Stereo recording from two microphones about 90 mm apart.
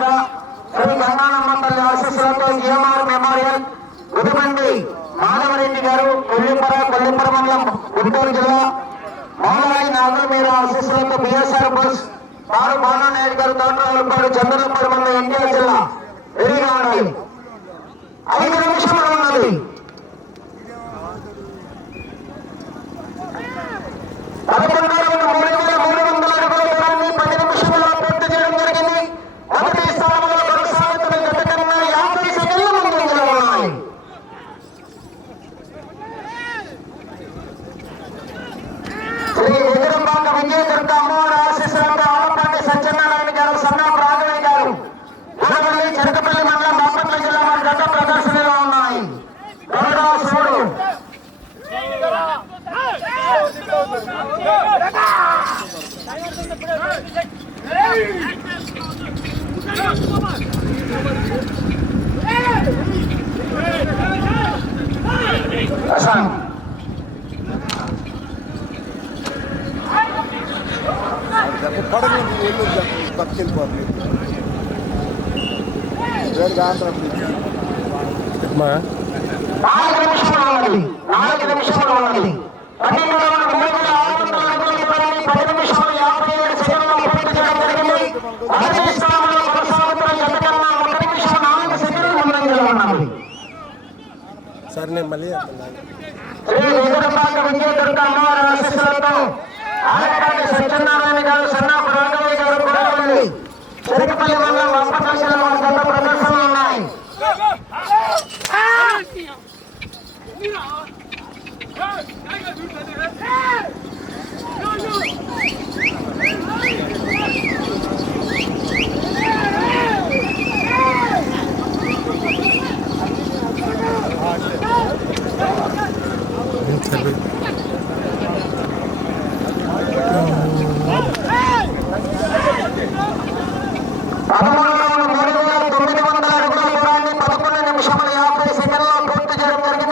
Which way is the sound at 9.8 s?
35° left (ahead or behind).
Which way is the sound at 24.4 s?
40° left (ahead or behind).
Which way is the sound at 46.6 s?
35° left (ahead or behind).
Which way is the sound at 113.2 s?
15° right (ahead or behind).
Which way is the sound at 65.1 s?
5° left (ahead or behind).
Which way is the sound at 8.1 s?
40° left (ahead or behind).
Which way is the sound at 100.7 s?
20° right (ahead or behind).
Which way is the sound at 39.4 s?
40° left (ahead or behind).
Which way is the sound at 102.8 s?
25° left (ahead or behind).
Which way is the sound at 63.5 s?
10° left (ahead or behind).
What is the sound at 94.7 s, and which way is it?
Speech, 35° left (ahead or behind).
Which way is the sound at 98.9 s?
5° left (ahead or behind).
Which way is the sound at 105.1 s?
30° left (ahead or behind).